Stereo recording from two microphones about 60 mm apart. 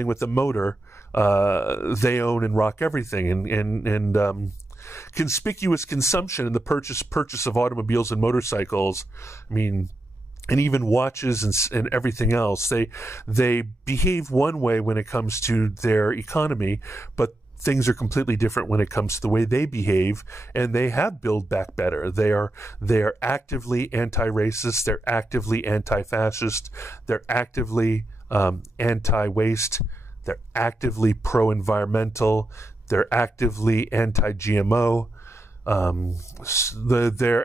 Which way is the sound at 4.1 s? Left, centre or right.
Left.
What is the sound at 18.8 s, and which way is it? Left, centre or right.
Speech, left.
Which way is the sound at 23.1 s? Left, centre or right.
Left.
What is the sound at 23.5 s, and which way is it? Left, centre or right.
A man's voice, left.